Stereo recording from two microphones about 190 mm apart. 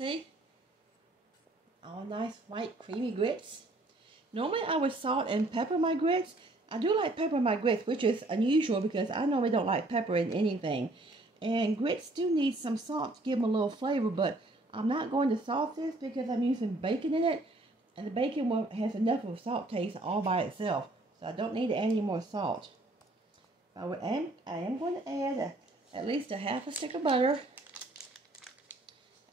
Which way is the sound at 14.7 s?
25° right (ahead or behind).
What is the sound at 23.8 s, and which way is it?
Speech, 20° right (ahead or behind).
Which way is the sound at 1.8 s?
25° right (ahead or behind).